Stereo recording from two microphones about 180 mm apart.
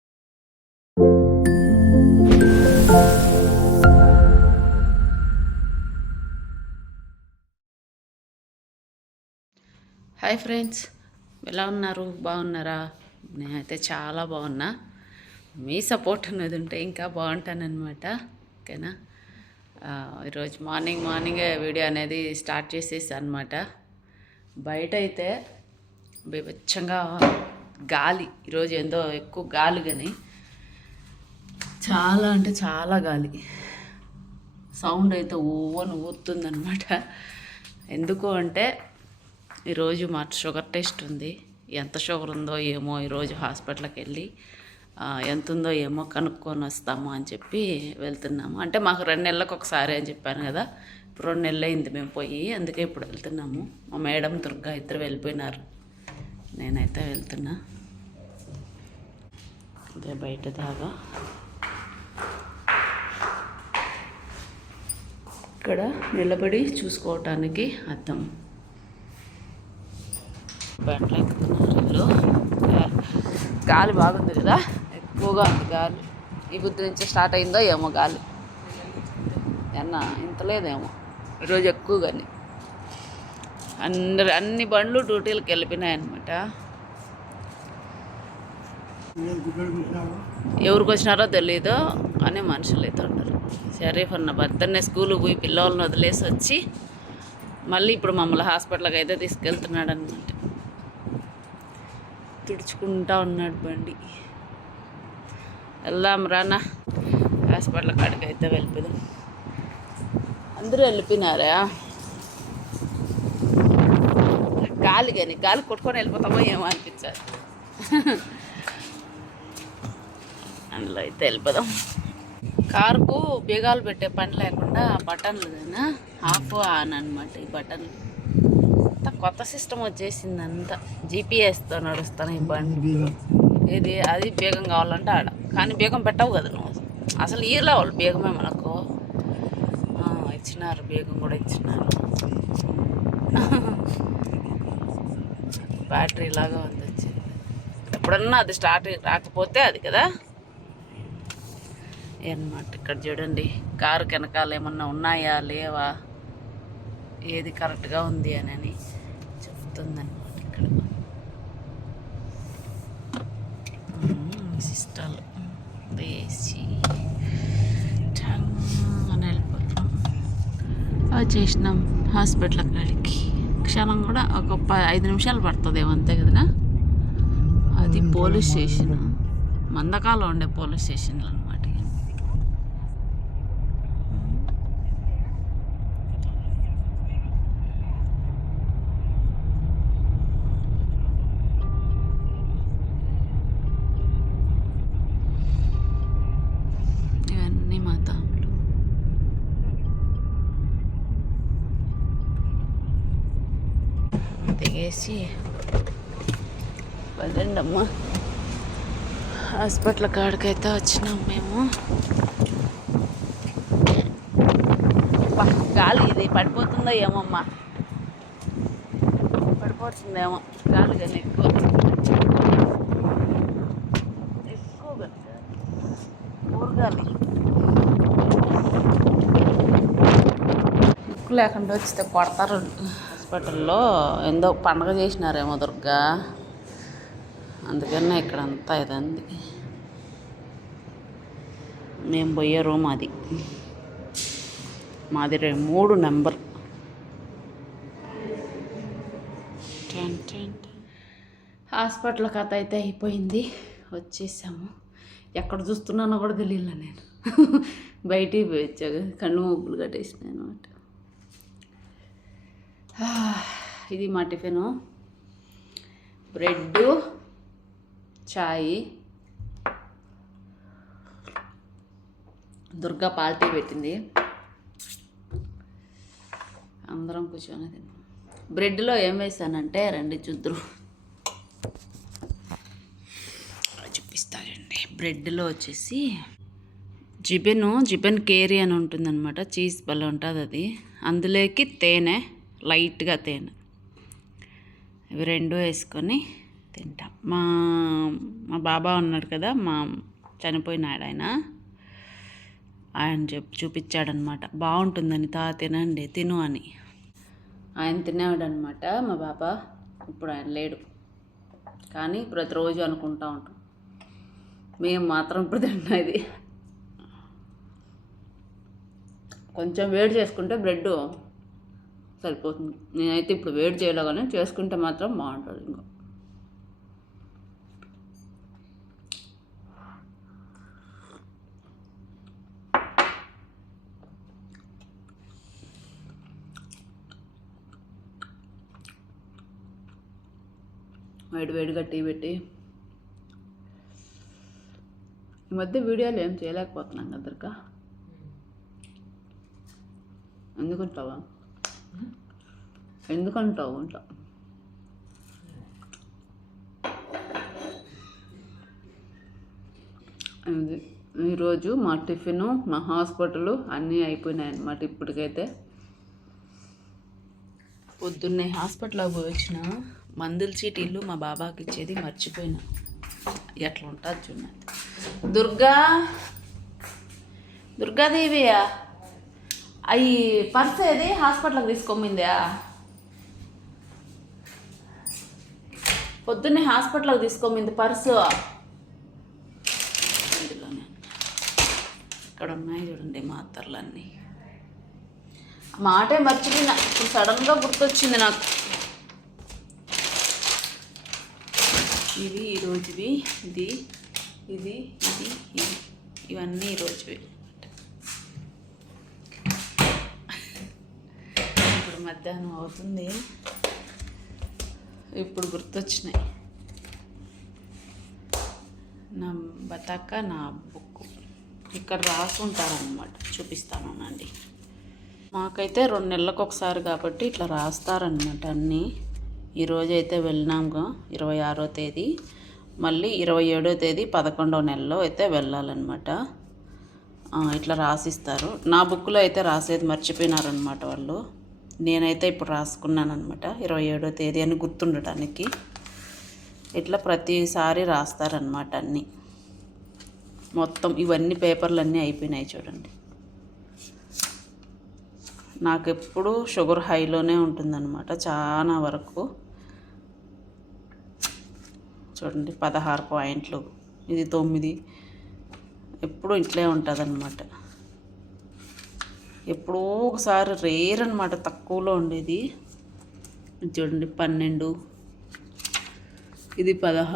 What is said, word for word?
Hi friends, ఎలా ఉన్నారు? బాగున్నారా? నేనైతే చాలా బాగున్నా. మీ సపోర్ట్ అనేది ఉంటే ఇంకా బాగుంటానన్నమాట. ఓకేనా? ఈరోజు మార్నింగ్ మార్నింగే వీడియో అనేది స్టార్ట్ చేసేసి అనమాట. బయట అయితే బీభత్సంగా గాలి, ఈరోజు ఏందో ఎక్కువ గాలి, కానీ చాలా అంటే చాలా గాలి, సౌండ్ అయితే ఓవని ఊతుందన్నమాట. ఎందుకు అంటే ఈరోజు మా షుగర్ టెస్ట్ ఉంది. ఎంత షుగర్ ఉందో ఏమో, ఈరోజు హాస్పిటల్కి వెళ్ళి ఎంత ఉందో ఏమో కనుక్కొని వస్తాము అని చెప్పి వెళ్తున్నాము. అంటే మాకు రెండు నెలలకు ఒకసారి అని చెప్పాను కదా, ఇప్పుడు రెండు నెలలు అయింది మేము పోయి, అందుకే ఇప్పుడు వెళ్తున్నాము. మా మేడం దుర్గా ఇద్దరు వెళ్ళిపోయినారు, నేనైతే వెళ్తున్నా. అదే బయట దాకా ఇక్కడ నిలబడి చూసుకోవటానికి అద్దం, బండ్లు ఎక్కుతున్నారు. గాలి బాగుంది కదా, ఎక్కువగా ఉంది గాలి. ఈ బుద్ధి నుంచి స్టార్ట్ అయిందో ఏమో గాలి, అన్న ఇంత లేదేమో ఈరోజు ఎక్కువ. కానీ అందరు అన్ని బండ్లు డ్యూటీలకు వెళ్ళిపోయినాయి అనమాట. ఎవరికి వచ్చినారో తెలీదు, కానీ మనుషులు అయితే ఉండరు. షరీఫ్ అన్న బద్దన్నే స్కూల్కి పోయి పిల్లల్ని వదిలేసి వచ్చి మళ్ళీ ఇప్పుడు మమ్మల్ని హాస్పిటల్కి అయితే తీసుకెళ్తున్నాడు అనమాట. తుడుచుకుంటా ఉన్నాడు బండి. వెళ్దాం రానా, హాస్పిటల్ కాడికి అయితే వెళ్ళిపోదాం. అందరూ వెళ్ళిపోయినారా? గాలి కానీ గాలి కొట్టుకొని వెళ్ళిపోతామో ఏమో అనిపించాలి. అందులో అయితే వెళ్ళిపోదాం. కారుకు బీగాలు పెట్టే పని లేకుండా బటన్లు కదా ఆఫ్ ఆన్ అనమాట. ఈ బటన్లు అంతా కొత్త సిస్టమ్ వచ్చేసింది, అంతా జీపీఎస్తో నడుస్తాను ఈ బండి. ఇది అది బేగం కావాలంటే ఆడ, కానీ బేగం పెట్టవు కదా నువ్వు. అసలు ఈలో వాళ్ళు బేగమే మనకు ఇచ్చినారు, బేగం కూడా ఇచ్చినారు. బ్యాటరీ లాగా ఉంది వచ్చింది. ఎప్పుడన్నా అది స్టార్ట్ రాకపోతే అది కదా అన్నమాట. ఇక్కడ చూడండి, కారు వెనకాల ఏమన్నా ఉన్నాయా లేవా, ఏది కరెక్ట్గా ఉంది అని చెప్తుందన్నమాట. ఇక్కడ సిస్టాలు వేసి అని వెళ్ళిపోతాం. వచ్చేసినాం హాస్పిటల్ కాడికి. క్షణం కూడా ఒక ప ఐదు నిమిషాలు పడుతుందేమో, అంతే కదనా. అది పోలీస్ స్టేషన్, మందకాలో ఉండే పోలీస్ స్టేషన్లు అనమాట. దిగేసి పదండమ్మా, హాస్పిటల్ కాడికైతే వచ్చినాం మేము. గాలి ఇది పడిపోతుందో ఏమమ్మా, పడిపోతుందేమో గాలి, కానీ ఎక్కువ ఎక్కువగా ఊరగాలి. ఎక్కువ లేకుండా వచ్చితే కొడతారు. హాస్పిటల్లో ఎందో పండగ చేసినారేమో దుర్గా, అందుకనే ఇక్కడంతా ఇదంది. మేము పోయే రూమ్ అది, మాది మూడు నెంబర్. హాస్పిటల్ కథ అయితే అయిపోయింది, వచ్చేసాము. ఎక్కడ చూస్తున్నానో కూడా తెలియలే నేను. బయటికి పోయి వచ్చాక కళ్ళు ముగ్గులు కట్టేసినాయి అనమాట. ఇది మా టిఫిను, బ్రెడ్, చాయ్. దుర్గా పార్టీ పెట్టింది, అందరం కూర్చొని తిన్నాం. బ్రెడ్లో ఏం వేసానంటే రండి చూద్దరు, చూపిస్తానండి. బ్రెడ్లో వచ్చేసి జిబెను జిబెన్ కేరీ అని ఉంటుందన్నమాట, చీజ్ భలే ఉంటుంది అది. అందులోకి తేనె, లైట్గా తేనె, ఇవి రెండు వేసుకొని తింటాం. మా మా బాబా ఉన్నాడు కదా, మా చనిపోయినాడు ఆయన, ఆయన చెప్పి చూపించాడనమాట. బాగుంటుందని, తా తినండి తిను అని ఆయన తినేవాడు అనమాట మా బాబా. ఇప్పుడు ఆయన లేడు, కానీ ప్రతిరోజు అనుకుంటూ ఉంటాం. మేము మాత్రం ఇప్పుడు తింటాం. ఇది కొంచెం వేడి చేసుకుంటే బ్రెడ్ సరిపోతుంది. నేనైతే ఇప్పుడు వేడి చేయలే, కానీ చేసుకుంటే మాత్రం బాగుంటుంది. ఇంకా వేడి వేడిగా టీ పెట్టి. ఈ మధ్య వీడియోలు ఏం చేయలేకపోతున్నాం కదర్కా, ఎందుకంటావా? ఎందుకంటావు అంట. ఈరోజు మా టిఫిను, మా హాస్పిటల్ అన్నీ అయిపోయినాయి అన్నమాట. ఇప్పటికైతే పొద్దున్నే హాస్పిటల్కి పోయి వచ్చిన మందుల చీటీలు మా బాబాకి ఇచ్చేది మర్చిపోయినా. ఎట్లా ఉంటుంది చూడండి. దుర్గా దుర్గాదేవియా, అవి పర్స్ ఏది హాస్పిటల్కి తీసుకోమిందా? పొద్దున్నే హాస్పిటల్కి తీసుకోమింది పర్సు. ఇందులోనే ఇక్కడ ఉన్నాయి చూడండి మా అత్తర్లన్నీ. మాటే మర్చిపోయినా, ఇప్పుడు సడన్గా గుర్తొచ్చింది నాకు. ఇవి ఈరోజువి, ఇది ఇది ఇది ఇది ఇవన్నీ ఈరోజువి. ఇప్పుడు మధ్యాహ్నం అవుతుంది, ఇప్పుడు గుర్తొచ్చినాయి. నా బతక నా బుక్ ఇక్కడ రాసుకుంటారనమాట, చూపిస్తానండి. మాకైతే రెండు నెలలకు ఒకసారి కాబట్టి ఇట్లా రాస్తారనమాట అన్నీ. ఈరోజైతే వెళ్ళినాముగా ఇరవై ఆరో తేదీ, మళ్ళీ ఇరవై ఏడో తేదీ పదకొండవ నెలలో అయితే వెళ్ళాలన్నమాట. ఇట్లా రాసిస్తారు. నా బుక్లో అయితే రాసేది మర్చిపోయినారనమాట వాళ్ళు. నేనైతే ఇప్పుడు రాసుకున్నాను అనమాట, ఇరవై ఏడో తేదీ అని గుర్తుండటానికి. ఇట్లా ప్రతిసారి రాస్తారనమాట అన్నీ. మొత్తం ఇవన్నీ పేపర్లు అన్నీ అయిపోయినాయి చూడండి. నాకు ఎప్పుడు షుగర్ హైలోనే ఉంటుందన్నమాట చాలా వరకు. చూడండి పదహారు పాయింట్లు, ఇది తొమ్మిది, ఎప్పుడు ఇట్లే ఉంటుందన్నమాట. ఎప్పుడో ఒకసారి రేర్ అనమాట తక్కువలో ఉండేది. చూడండి పన్నెండు, ఇది పదహారు.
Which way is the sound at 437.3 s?
5° right (ahead or behind).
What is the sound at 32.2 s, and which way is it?
A man's voice, 25° left (ahead or behind).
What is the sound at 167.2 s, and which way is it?
Vehicle, centre (ahead or behind).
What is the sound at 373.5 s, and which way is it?
Speech, centre (ahead or behind).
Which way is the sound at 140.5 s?
5° right (ahead or behind).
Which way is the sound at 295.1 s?
5° left (ahead or behind).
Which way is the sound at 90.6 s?
5° right (ahead or behind).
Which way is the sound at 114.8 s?
15° left (ahead or behind).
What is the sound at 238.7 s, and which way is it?
Speech, centre (ahead or behind).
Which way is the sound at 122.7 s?
Centre (ahead or behind).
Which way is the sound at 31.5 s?
10° left (ahead or behind).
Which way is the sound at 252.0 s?
5° left (ahead or behind).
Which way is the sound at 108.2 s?
5° right (ahead or behind).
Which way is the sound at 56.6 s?
10° left (ahead or behind).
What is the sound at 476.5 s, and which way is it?
A man's voice, centre (ahead or behind).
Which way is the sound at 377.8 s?
5° left (ahead or behind).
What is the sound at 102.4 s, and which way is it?
Speech, 10° right (ahead or behind).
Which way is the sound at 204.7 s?
5° left (ahead or behind).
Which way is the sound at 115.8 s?
5° left (ahead or behind).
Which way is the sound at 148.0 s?
10° right (ahead or behind).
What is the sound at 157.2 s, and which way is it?
Speech, 15° left (ahead or behind).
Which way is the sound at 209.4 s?
10° left (ahead or behind).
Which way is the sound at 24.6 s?
10° left (ahead or behind).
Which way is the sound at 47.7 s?
Centre (ahead or behind).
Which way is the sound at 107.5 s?
5° left (ahead or behind).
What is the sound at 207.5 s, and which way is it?
Speech, 45° left (ahead or behind).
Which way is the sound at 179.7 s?
Centre (ahead or behind).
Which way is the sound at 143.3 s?
15° right (ahead or behind).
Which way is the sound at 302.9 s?
10° left (ahead or behind).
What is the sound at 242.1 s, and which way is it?
A woman's voice, 10° left (ahead or behind).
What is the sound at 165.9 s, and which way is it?
Music, centre (ahead or behind).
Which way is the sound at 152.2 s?
Centre (ahead or behind).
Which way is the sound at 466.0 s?
Centre (ahead or behind).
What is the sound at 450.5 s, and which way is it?
A woman's voice, centre (ahead or behind).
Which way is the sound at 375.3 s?
20° left (ahead or behind).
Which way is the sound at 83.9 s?
Centre (ahead or behind).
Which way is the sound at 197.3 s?
25° left (ahead or behind).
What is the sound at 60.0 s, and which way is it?
Speech, 5° left (ahead or behind).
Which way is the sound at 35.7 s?
Centre (ahead or behind).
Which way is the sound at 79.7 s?
20° left (ahead or behind).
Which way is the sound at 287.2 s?
Centre (ahead or behind).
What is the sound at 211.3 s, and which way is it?
Speech, 5° left (ahead or behind).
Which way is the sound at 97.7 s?
10° right (ahead or behind).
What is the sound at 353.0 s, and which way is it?
Speech, 5° left (ahead or behind).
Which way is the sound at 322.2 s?
Centre (ahead or behind).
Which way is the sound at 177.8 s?
Centre (ahead or behind).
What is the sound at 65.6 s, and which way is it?
A man's voice, 10° left (ahead or behind).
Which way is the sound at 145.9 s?
15° right (ahead or behind).